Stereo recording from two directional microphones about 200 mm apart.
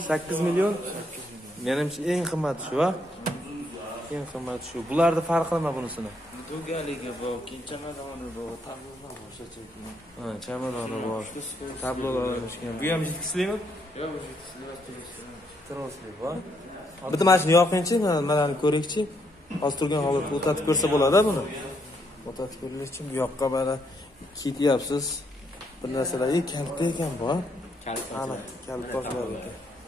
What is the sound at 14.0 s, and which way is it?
A man's voice, 30° left (ahead or behind).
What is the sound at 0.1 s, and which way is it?
A man's voice, 10° right (ahead or behind).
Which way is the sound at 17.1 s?
15° left (ahead or behind).